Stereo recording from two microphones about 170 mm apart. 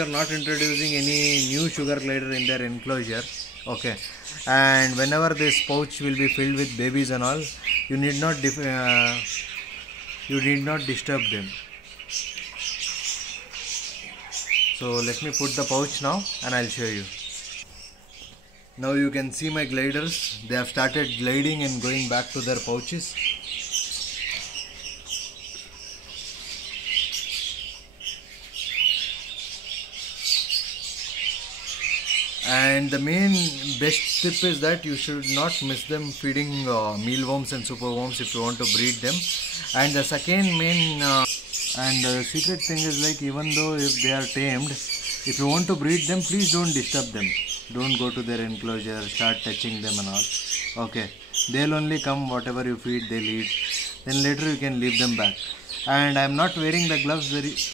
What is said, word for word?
We are not introducing any new sugar glider in their enclosure. Okay, and whenever this pouch will be filled with babies and all, you need not uh, you need not disturb them. So let me put the pouch now and I'll show you. Now you can see my gliders. They have started gliding and going back to their pouches. And the main best tip is that you should not miss them feeding uh, mealworms and superworms if you want to breed them. And the second main uh, and the secret thing is, like, even though if they are tamed, if you want to breed them, please don't disturb them. Don't go to their enclosure, start touching them and all. Okay, they'll only come, whatever you feed they'll eat. Then later you can leave them back. And I am not wearing the gloves very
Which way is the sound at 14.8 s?
20° left (ahead or behind).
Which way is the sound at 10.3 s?
5° left (ahead or behind).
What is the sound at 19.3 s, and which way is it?
Speech, 15° left (ahead or behind).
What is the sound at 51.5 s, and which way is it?
Speech, 10° left (ahead or behind).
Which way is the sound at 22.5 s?
45° left (ahead or behind).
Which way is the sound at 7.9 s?
20° left (ahead or behind).